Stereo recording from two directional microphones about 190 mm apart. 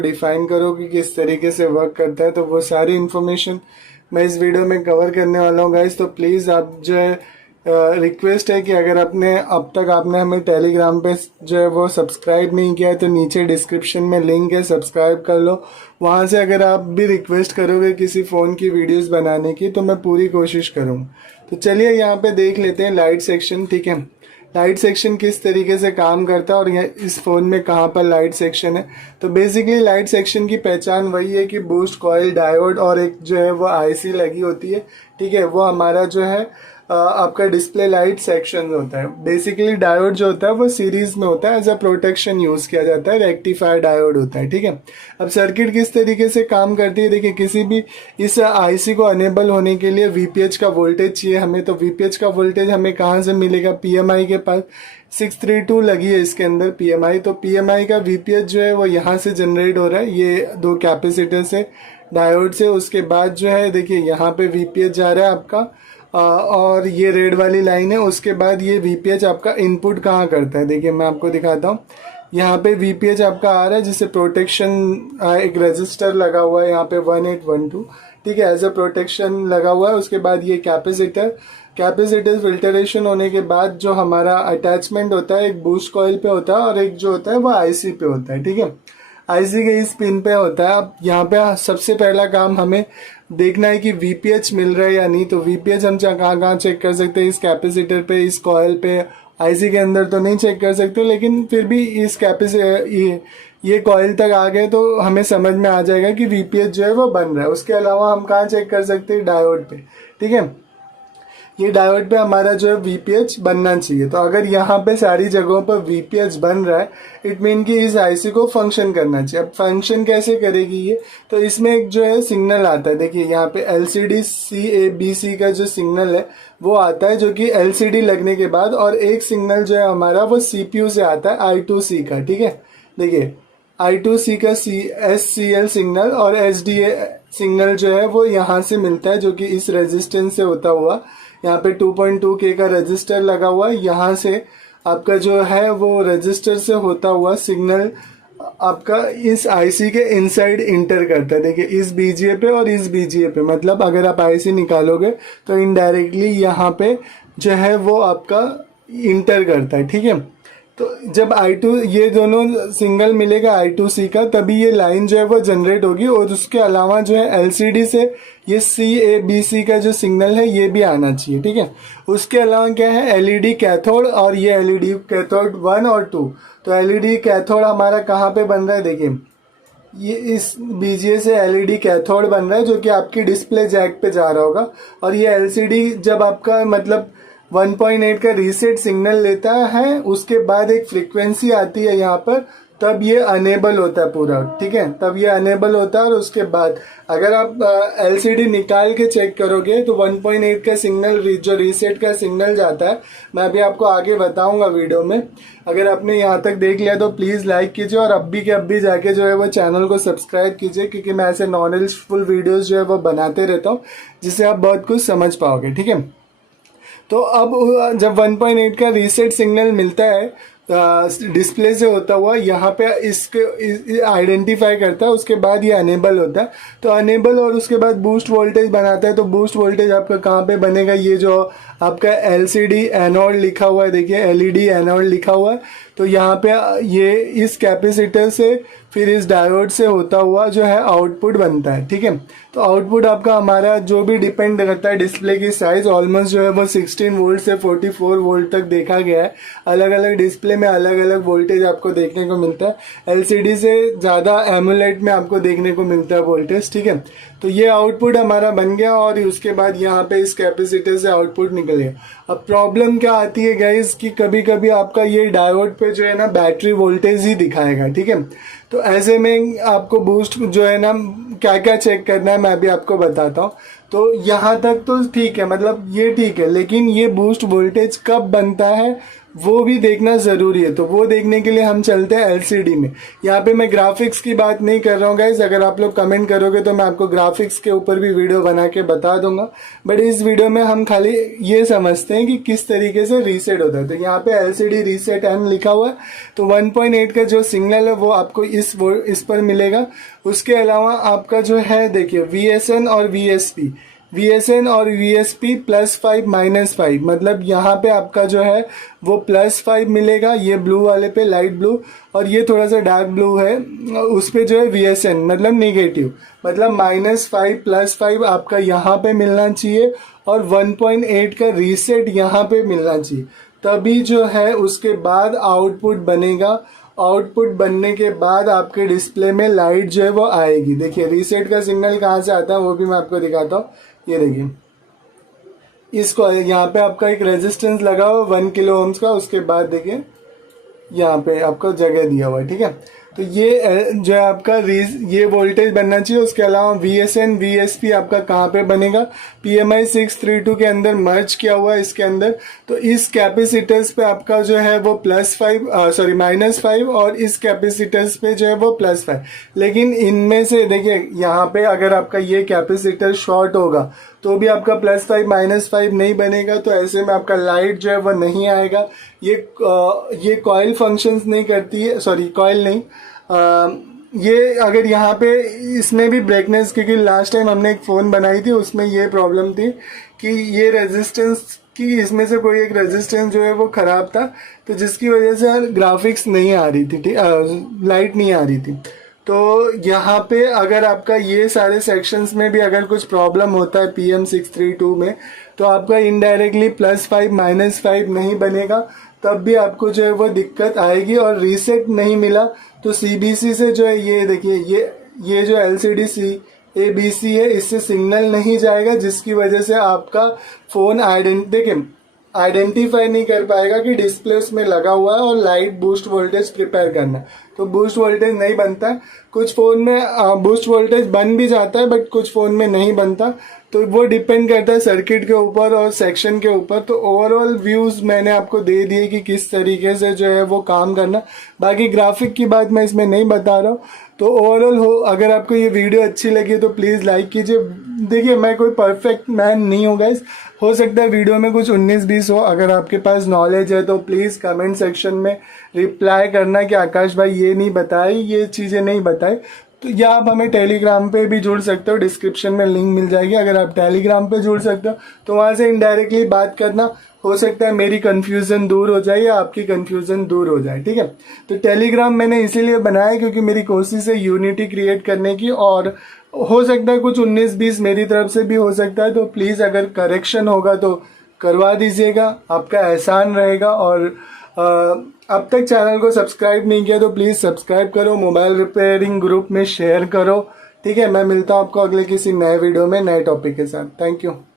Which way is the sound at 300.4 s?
45° right (ahead or behind).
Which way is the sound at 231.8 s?
40° right (ahead or behind).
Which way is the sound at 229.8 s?
45° right (ahead or behind).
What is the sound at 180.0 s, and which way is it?
Speech, 25° right (ahead or behind).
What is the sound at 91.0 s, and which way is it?
Speech, 45° right (ahead or behind).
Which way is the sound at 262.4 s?
50° right (ahead or behind).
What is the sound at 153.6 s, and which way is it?
Speech, 35° right (ahead or behind).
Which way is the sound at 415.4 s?
30° right (ahead or behind).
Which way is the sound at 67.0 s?
45° right (ahead or behind).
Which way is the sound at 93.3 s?
45° right (ahead or behind).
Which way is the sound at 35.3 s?
25° right (ahead or behind).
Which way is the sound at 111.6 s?
25° right (ahead or behind).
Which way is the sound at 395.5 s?
50° right (ahead or behind).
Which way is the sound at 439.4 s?
20° left (ahead or behind).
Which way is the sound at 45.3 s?
45° right (ahead or behind).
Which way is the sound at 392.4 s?
45° right (ahead or behind).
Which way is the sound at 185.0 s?
25° right (ahead or behind).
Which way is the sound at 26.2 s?
45° right (ahead or behind).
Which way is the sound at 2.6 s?
35° right (ahead or behind).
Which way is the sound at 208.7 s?
15° right (ahead or behind).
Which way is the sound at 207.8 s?
5° left (ahead or behind).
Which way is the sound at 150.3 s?
45° right (ahead or behind).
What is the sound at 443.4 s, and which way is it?
Speech, 15° left (ahead or behind).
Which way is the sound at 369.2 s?
35° right (ahead or behind).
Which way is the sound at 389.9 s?
50° right (ahead or behind).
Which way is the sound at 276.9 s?
40° right (ahead or behind).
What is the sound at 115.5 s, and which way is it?
Speech, 25° right (ahead or behind).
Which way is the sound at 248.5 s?
40° right (ahead or behind).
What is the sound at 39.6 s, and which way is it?
Speech, centre (ahead or behind).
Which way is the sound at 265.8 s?
45° right (ahead or behind).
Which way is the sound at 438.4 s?
15° right (ahead or behind).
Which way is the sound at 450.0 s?
40° left (ahead or behind).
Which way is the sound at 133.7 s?
30° right (ahead or behind).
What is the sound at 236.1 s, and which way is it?
Speech, 40° right (ahead or behind).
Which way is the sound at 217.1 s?
40° right (ahead or behind).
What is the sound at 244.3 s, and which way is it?
Speech, 15° right (ahead or behind).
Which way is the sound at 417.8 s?
15° right (ahead or behind).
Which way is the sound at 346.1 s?
40° right (ahead or behind).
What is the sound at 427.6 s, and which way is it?
Speech, 50° right (ahead or behind).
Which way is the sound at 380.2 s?
50° right (ahead or behind).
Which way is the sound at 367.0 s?
15° right (ahead or behind).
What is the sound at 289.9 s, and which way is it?
Speech, 35° right (ahead or behind).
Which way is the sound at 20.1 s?
45° right (ahead or behind).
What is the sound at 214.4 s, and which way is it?
Speech, 45° right (ahead or behind).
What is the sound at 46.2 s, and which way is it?
Speech, 45° right (ahead or behind).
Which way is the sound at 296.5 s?
45° right (ahead or behind).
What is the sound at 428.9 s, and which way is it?
Speech, 35° right (ahead or behind).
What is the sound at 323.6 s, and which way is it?
Speech, 25° right (ahead or behind).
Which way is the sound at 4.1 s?
45° right (ahead or behind).